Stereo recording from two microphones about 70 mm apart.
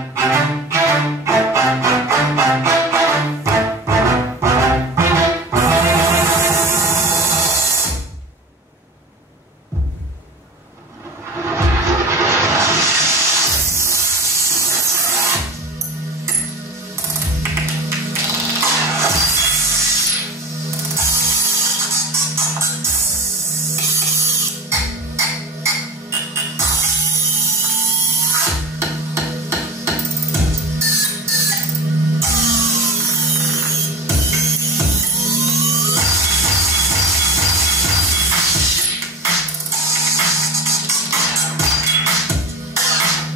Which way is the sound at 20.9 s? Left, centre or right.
Right.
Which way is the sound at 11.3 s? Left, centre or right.
Right.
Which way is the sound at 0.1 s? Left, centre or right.
Right.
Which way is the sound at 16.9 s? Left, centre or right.
Right.